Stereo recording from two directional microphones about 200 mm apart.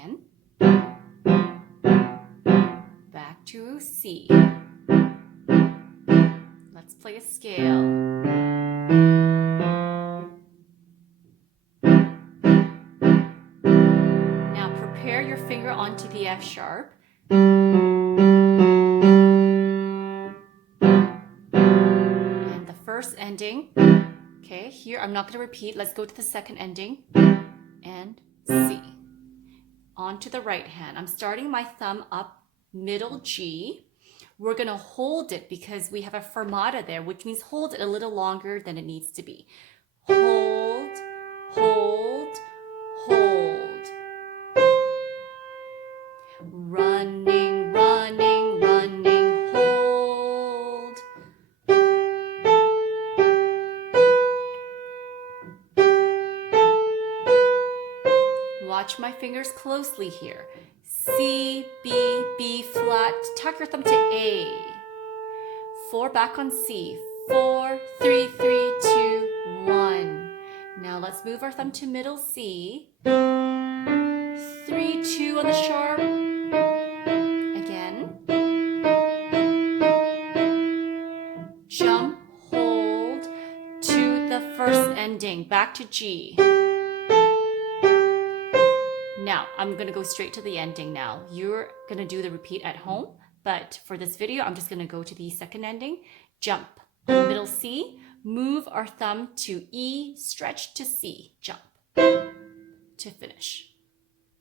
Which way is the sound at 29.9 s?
35° right (ahead or behind).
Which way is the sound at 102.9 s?
35° right (ahead or behind).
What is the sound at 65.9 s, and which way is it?
A woman's voice, 35° right (ahead or behind).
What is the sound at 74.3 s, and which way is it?
Music, 35° right (ahead or behind).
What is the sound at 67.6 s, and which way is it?
Music, 40° right (ahead or behind).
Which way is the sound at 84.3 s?
35° right (ahead or behind).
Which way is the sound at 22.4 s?
30° right (ahead or behind).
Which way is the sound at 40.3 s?
40° right (ahead or behind).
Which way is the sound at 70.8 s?
35° right (ahead or behind).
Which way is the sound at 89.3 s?
35° right (ahead or behind).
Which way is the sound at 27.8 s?
30° right (ahead or behind).